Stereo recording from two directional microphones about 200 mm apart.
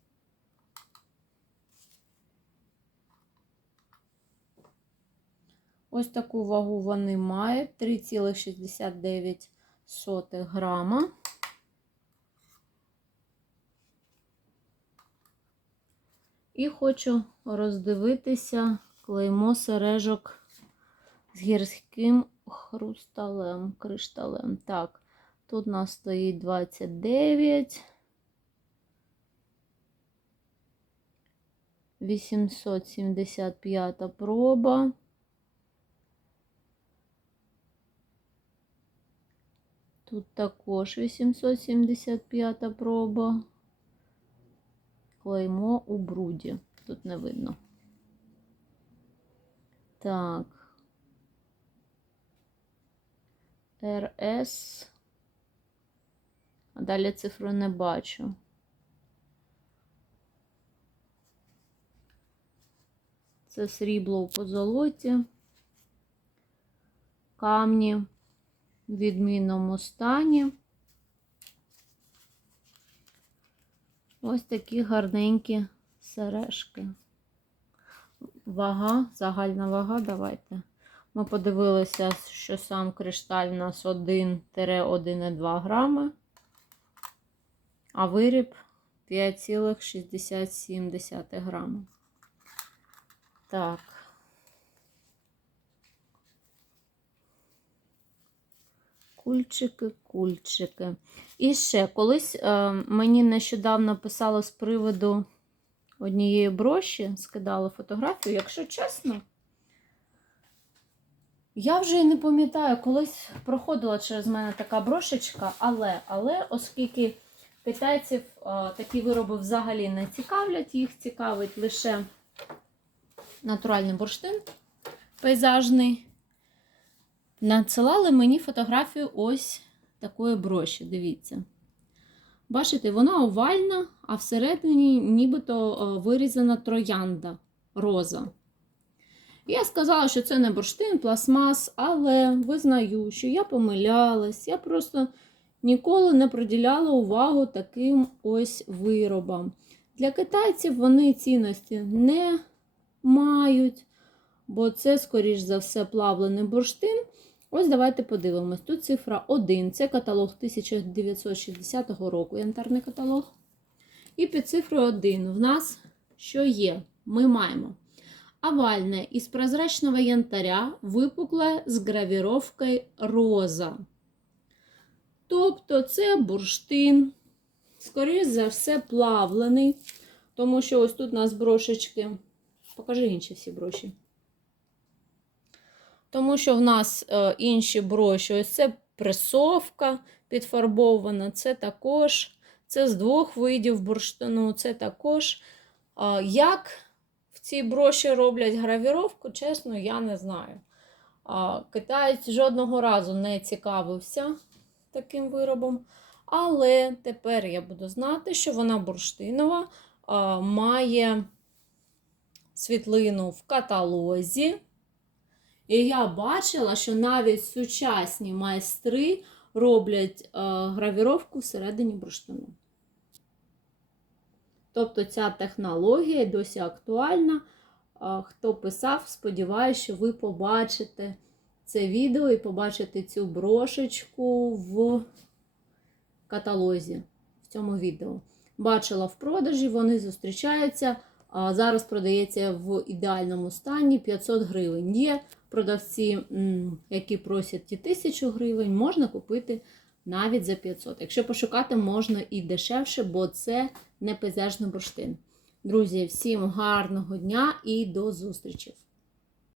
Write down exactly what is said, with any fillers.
Ось таку вагу вони мають, три цілих шістдесят дев'ять сотих грама. І хочу роздивитися клеймо сережок з гірським хрусталем, кришталем. Так, тут у нас стоїть двадцять дев'ять, вісімсот сімдесят п'ята проба. Тут також вісімсот сімдесят п'ята проба. Клеймо у бруді. Тут не видно. Так. ер ес. А далі цифру не бачу. Це срібло у позолоті. Камні в відмінному стані. Ось такі гарненькі сережки. Вага, загальна вага, давайте. Ми подивилися, що сам кришталь у нас один - один цілих два грами, а виріб п'ять цілих шістдесят сім грами. Так. Кульчики, кульчики. І ще, колись е, мені нещодавно писали з приводу однієї броші, скидали фотографію. Якщо чесно, я вже і не пам'ятаю, колись проходила через мене така брошечка, але, але оскільки китайців е, такі вироби взагалі не цікавлять, їх цікавить лише натуральний бурштин пейзажний, надсилали мені фотографію ось такої броші, дивіться. Бачите, вона овальна, а всередині нібито вирізана троянда, роза. Я сказала, що це не бурштин, пластмас, але визнаю, що я помилялась, я просто ніколи не приділяла увагу таким ось виробам. Для китайців вони цінності не мають, бо це, скоріш за все, плавлений бурштин. Ось давайте подивимось. Тут цифра один, це каталог тисяча дев'ятсот шістдесятого року, янтарний каталог. І під цифрою один в нас що є? Ми маємо овальне із прозрачного янтаря, випукле з гравіровкою роза. Тобто це бурштин, скоріш за все, плавлений, тому що ось тут у нас брошечки. Покажи інші всі броші. Тому що в нас е, інші броші, ось це пресовка підфарбована, це також, це з двох видів бурштину, це також. Е, як в цій броші роблять гравіровку, чесно, я не знаю. Е, китаєць жодного разу не цікавився таким виробом, але тепер я буду знати, що вона бурштинова, е, має світлину в каталозі. І я бачила, що навіть сучасні майстри роблять е, гравіровку всередині бурштину. Тобто ця технологія досі актуальна. Е, хто писав, сподіваюся, що ви побачите це відео і побачите цю брошечку в каталозі, в цьому відео. Бачила в продажі, вони зустрічаються. А зараз продається в ідеальному стані п'ятсот гривень. Є продавці, які просять і тисячу гривень, можна купити навіть за п'ятсот. Якщо пошукати, можна і дешевше, бо це не пейзажний бурштин. Друзі, всім гарного дня і до зустрічі!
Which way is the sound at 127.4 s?
25° right (ahead or behind).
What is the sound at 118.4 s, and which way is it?
Speech, 15° right (ahead or behind).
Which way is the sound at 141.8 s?
15° right (ahead or behind).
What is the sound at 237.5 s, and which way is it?
Speech, 15° right (ahead or behind).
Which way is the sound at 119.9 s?
5° right (ahead or behind).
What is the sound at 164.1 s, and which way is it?
Speech, 30° right (ahead or behind).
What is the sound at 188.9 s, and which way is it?
A woman's voice, 30° right (ahead or behind).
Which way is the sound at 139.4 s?
20° right (ahead or behind).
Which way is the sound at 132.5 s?
25° right (ahead or behind).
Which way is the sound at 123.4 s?
20° right (ahead or behind).